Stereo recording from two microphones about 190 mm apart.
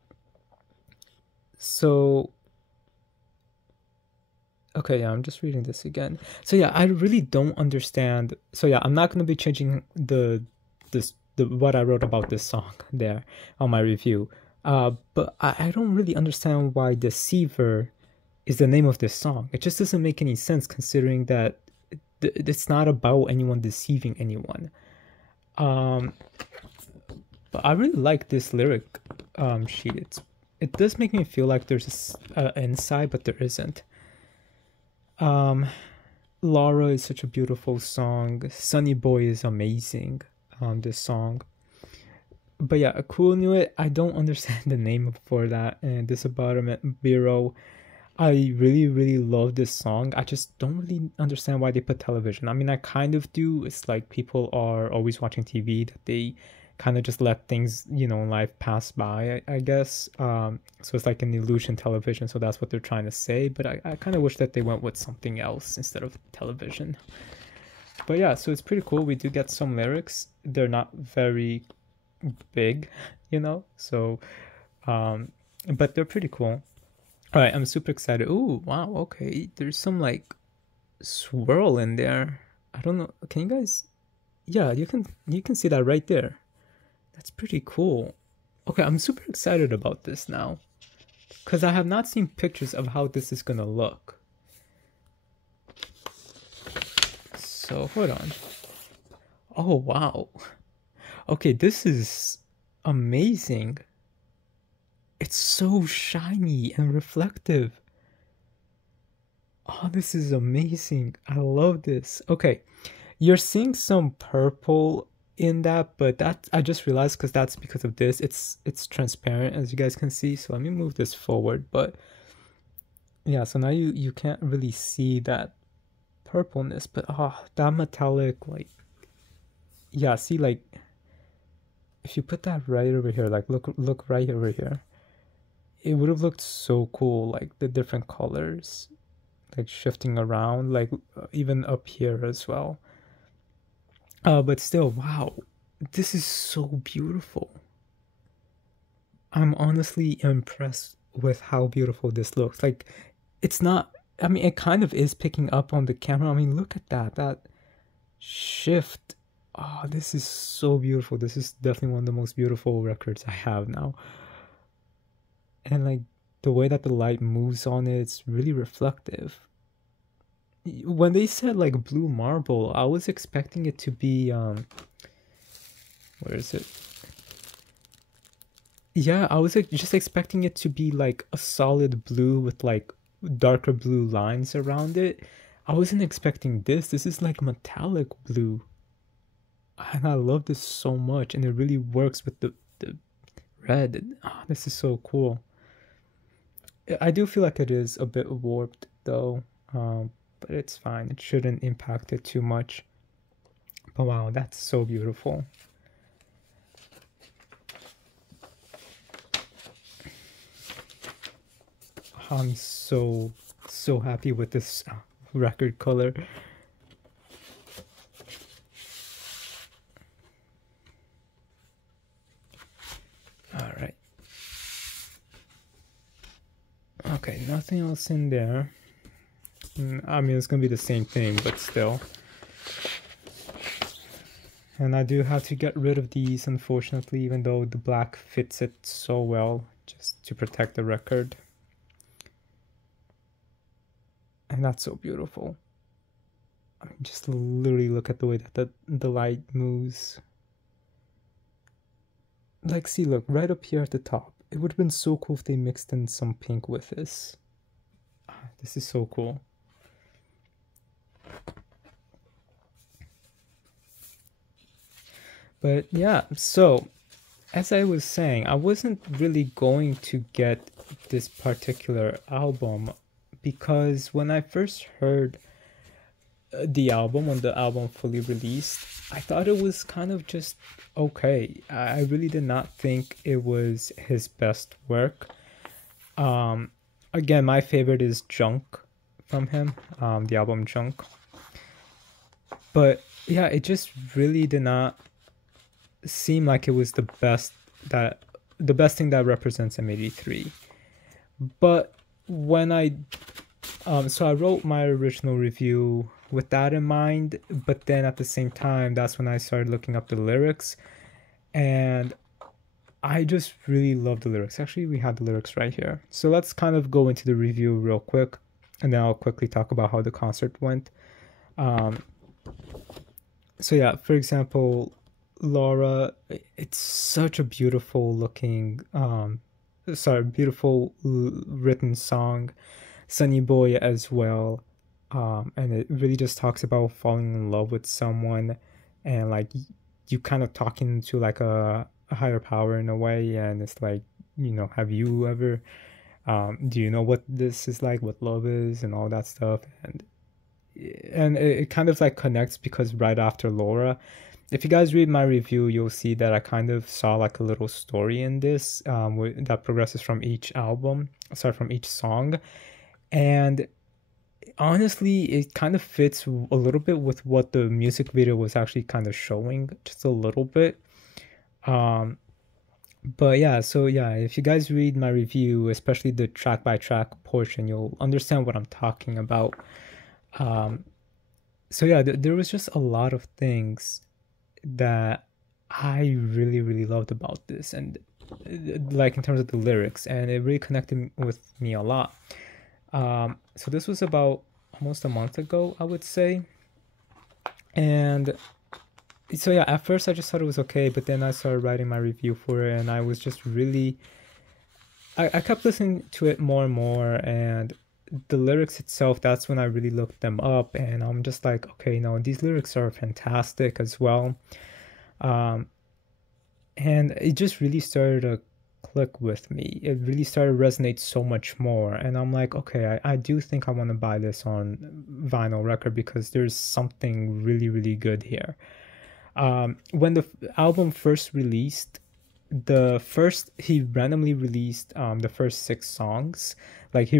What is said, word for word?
So, okay, yeah, I'm just reading this again. So yeah, I really don't understand. So yeah, I'm not going to be changing the this the what I wrote about this song there on my review. Uh, but I, I don't really understand why Deceiver is the name of this song. It just doesn't make any sense considering that th it's not about anyone deceiving anyone. Um, but I really like this lyric um, sheet. It's, it does make me feel like there's an uh, inside, but there isn't. Um, Laura is such a beautiful song. Sunny Boy is amazing. Um, this song. But yeah, Cool Knew It. I don't understand the name for that. And Disembodiment Bureau. I really, really love this song. I just don't really understand why they put television. I mean, I kind of do. It's like people are always watching T V, that they kind of just let things, you know, in life pass by, I, I guess. Um, so it's like an illusion television. So that's what they're trying to say. But I, I kind of wish that they went with something else instead of television. But yeah, so it's pretty cool. We do get some lyrics. They're not very big, you know, so um but they're pretty cool. All right, I'm super excited. Ooh, wow, okay, there's some like swirl in there. I don't know, can you guys, yeah, you can you can see that right there. That's pretty cool. Okay, I'm super excited about this now because I have not seen pictures of how this is gonna look. So hold on. Oh wow. Okay, this is amazing. It's so shiny and reflective. Oh, this is amazing. I love this. Okay, you're seeing some purple in that, but that I just realized because that's because of this. It's it's transparent, as you guys can see. So let me move this forward. But yeah, so now you you can't really see that purpleness, but oh, that metallic, like, yeah, see, like, if you put that right over here, like look look right over here, it would have looked so cool, like the different colors like shifting around, like even up here as well. Uh but still, wow, this is so beautiful. I'm honestly impressed with how beautiful this looks. Like, it's not, I mean, it kind of is picking up on the camera. I mean, look at that that shift. Oh, this is so beautiful. This is definitely one of the most beautiful records I have now. And like the way that the light moves on it, it's really reflective. When they said like blue marble, I was expecting it to be, um, where is it? Yeah, I was just expecting it to be like a solid blue with like darker blue lines around it. I wasn't expecting this. This is like metallic blue. And I love this so much, and it really works with the, the red. Oh, this is so cool. I do feel like it is a bit warped though, um, but it's fine. It shouldn't impact it too much. But wow, that's so beautiful. I'm so, so happy with this record color. All right. Okay, nothing else in there. I mean, it's gonna be the same thing, but still. And I do have to get rid of these, unfortunately, even though the black fits it so well, just to protect the record. And that's so beautiful. I mean, just literally look at the way that the, the light moves. Like, see, look, right up here at the top. It would have been so cool if they mixed in some pink with this. This is so cool. But yeah, so as I was saying, I wasn't really going to get this particular album because when I first heard the album, when the album fully released, I thought it was kind of just okay. I really did not think it was his best work. Um, again, my favorite is Junk from him, um, the album Junk. But yeah, it just really did not seem like it was the best that the best thing that represents M eighty-three. But when I um so I wrote my original review with that in mind, but then at the same time that's when I started looking up the lyrics, and I just really love the lyrics. Actually, we have the lyrics right here, so let's kind of go into the review real quick, and then I'll quickly talk about how the concert went. Um so yeah, for example, Laura, it's such a beautiful looking um sorry beautiful written song. Sunny Boy as well, um and it really just talks about falling in love with someone and like you kind of talking to like a, a higher power in a way, and it's like, you know, have you ever um do you know what this is like, what love is and all that stuff. And and it, it kind of like connects because right after Laura, if you guys read my review, you'll see that I kind of saw like a little story in this um, that progresses from each album, sorry, from each song. And honestly, it kind of fits a little bit with what the music video was actually kind of showing, just a little bit. Um, but yeah, so yeah, if you guys read my review, especially the track by track portion, you'll understand what I'm talking about. Um, so yeah, th there was just a lot of things that I really really loved about this, and like in terms of the lyrics, and it really connected with me a lot. Um so this was about almost a month ago, I would say, and so yeah, at first I just thought it was okay, but then I started writing my review for it, and I was just really I, I kept listening to it more and more, and the lyrics itself, that's when I really looked them up, and I'm just like, okay, no, these lyrics are fantastic as well. Um, and it just really started to click with me. It really started to resonate so much more, and I'm like, okay, I, I do think I want to buy this on vinyl record because there's something really, really good here. Um, when the album first released, the first, he randomly released um, the first six songs. Like he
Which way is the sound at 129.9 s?
30° left (ahead or behind).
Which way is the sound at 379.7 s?
45° left (ahead or behind).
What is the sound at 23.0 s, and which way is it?
Speech, 35° left (ahead or behind).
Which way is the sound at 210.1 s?
45° left (ahead or behind).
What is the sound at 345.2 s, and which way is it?
Speech, 45° left (ahead or behind).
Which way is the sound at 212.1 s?
45° left (ahead or behind).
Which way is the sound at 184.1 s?
40° left (ahead or behind).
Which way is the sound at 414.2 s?
40° left (ahead or behind).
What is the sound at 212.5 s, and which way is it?
Speech, 45° left (ahead or behind).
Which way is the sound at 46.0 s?
45° left (ahead or behind).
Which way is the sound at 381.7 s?
45° left (ahead or behind).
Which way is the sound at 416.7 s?
45° left (ahead or behind).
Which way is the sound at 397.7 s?
35° left (ahead or behind).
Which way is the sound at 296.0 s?
50° left (ahead or behind).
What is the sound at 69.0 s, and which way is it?
Speech, 40° left (ahead or behind).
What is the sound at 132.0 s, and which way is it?
Speech, 30° left (ahead or behind).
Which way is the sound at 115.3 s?
40° left (ahead or behind).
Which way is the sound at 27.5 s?
35° left (ahead or behind).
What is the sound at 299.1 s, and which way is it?
Speech, 50° left (ahead or behind).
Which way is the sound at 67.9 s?
40° left (ahead or behind).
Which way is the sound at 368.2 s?
40° left (ahead or behind).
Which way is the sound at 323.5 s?
45° left (ahead or behind).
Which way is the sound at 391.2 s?
55° left (ahead or behind).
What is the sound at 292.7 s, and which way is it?
Speech, 50° left (ahead or behind).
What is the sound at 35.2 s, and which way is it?
Speech, 40° left (ahead or behind).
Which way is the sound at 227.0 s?
45° left (ahead or behind).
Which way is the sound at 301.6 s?
40° left (ahead or behind).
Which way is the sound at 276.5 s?
35° left (ahead or behind).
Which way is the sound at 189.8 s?
30° left (ahead or behind).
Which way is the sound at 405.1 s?
35° left (ahead or behind).